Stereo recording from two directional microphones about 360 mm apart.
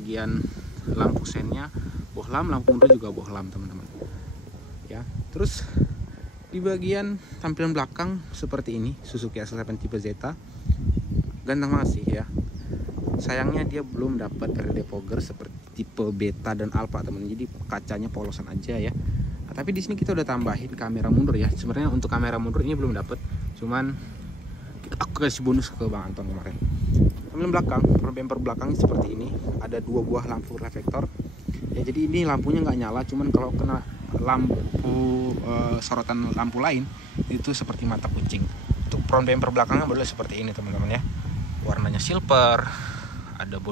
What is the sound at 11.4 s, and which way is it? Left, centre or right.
Speech, centre.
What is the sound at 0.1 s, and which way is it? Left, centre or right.
Speech, centre.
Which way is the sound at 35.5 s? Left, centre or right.
Right.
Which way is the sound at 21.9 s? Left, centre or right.
Centre.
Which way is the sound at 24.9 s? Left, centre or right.
Centre.